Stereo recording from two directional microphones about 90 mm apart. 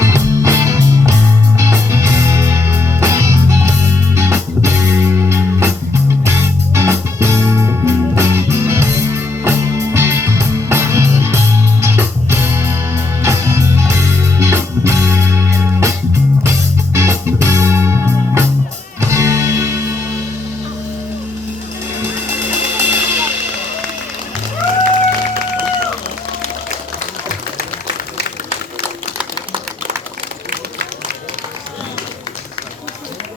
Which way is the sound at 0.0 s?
35° right (ahead or behind).